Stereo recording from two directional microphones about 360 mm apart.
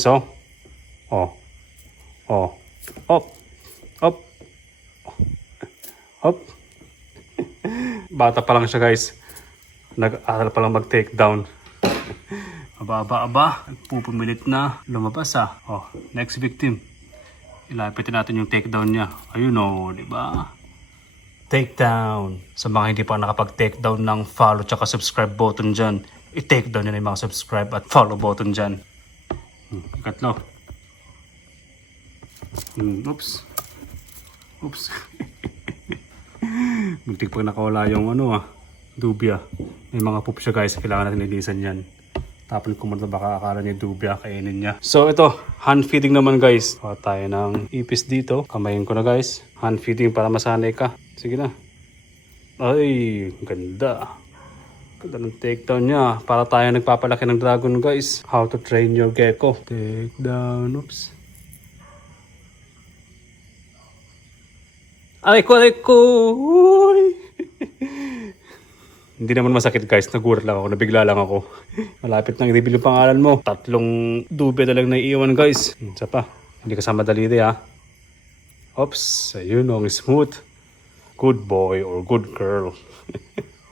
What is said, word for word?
So, oh, oh, up, up, up. Bata pa lang siya guys. Nag-aaral pa lang mag-take down. Aba, aba, aba. Pupumilit na. Lumabas ah. Oh, next victim. Ilapitin natin yung take down niya. Ayun o, di ba? Take down. Sa mga hindi pa nakapag-take down ng follow tsaka subscribe button dyan, i-take down nyo na yung mga subscribe at follow button dyan. Hmm, ikatlo. Hmm, oops. Oops. Muntik pag nakawala yung ano ah, dubia. May mga poop siya guys, kailangan natin linisan yan. Tapon ko muna baka akala niya dubia, kainin niya. So ito, hand feeding naman guys. Kuha tayo ng ipis dito. Kamayin ko na guys. Hand feeding para masanay ka. Sige na. Ay, ganda. Ganda ng takedown niya. Para tayo nagpapalaki ng dragon guys. How to train your gecko. Takedown, oops. Aray ko, aray ko! Hindi naman masakit guys, nagulat lang ako, nabigla lang ako. Malapit nang i-reveal yung pangalan mo. Tatlong dube na lang naiiwan guys. Isa pa, hindi kasama daliri ha. Oops, ayun o, smooth. Good boy or good girl.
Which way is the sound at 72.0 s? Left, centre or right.
Centre.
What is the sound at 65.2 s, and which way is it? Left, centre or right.
Speech, centre.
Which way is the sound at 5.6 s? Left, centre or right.
Centre.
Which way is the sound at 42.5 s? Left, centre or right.
Centre.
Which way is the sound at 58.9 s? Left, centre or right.
Right.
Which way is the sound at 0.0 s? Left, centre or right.
Centre.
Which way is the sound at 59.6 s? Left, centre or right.
Centre.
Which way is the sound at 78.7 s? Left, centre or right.
Centre.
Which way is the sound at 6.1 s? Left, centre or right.
Centre.